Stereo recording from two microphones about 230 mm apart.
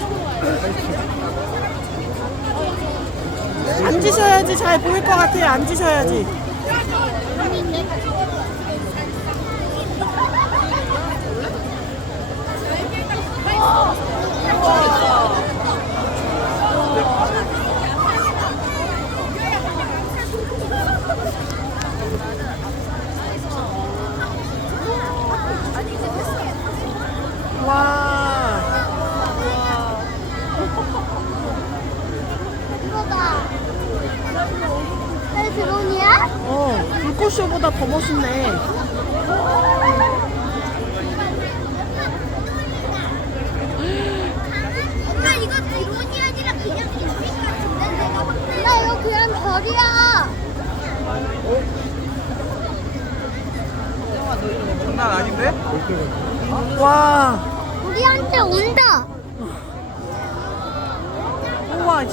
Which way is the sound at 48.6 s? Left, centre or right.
Centre.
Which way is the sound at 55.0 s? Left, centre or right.
Centre.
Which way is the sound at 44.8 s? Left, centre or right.
Left.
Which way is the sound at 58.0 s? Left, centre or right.
Centre.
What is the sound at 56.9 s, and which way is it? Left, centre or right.
Speech, centre.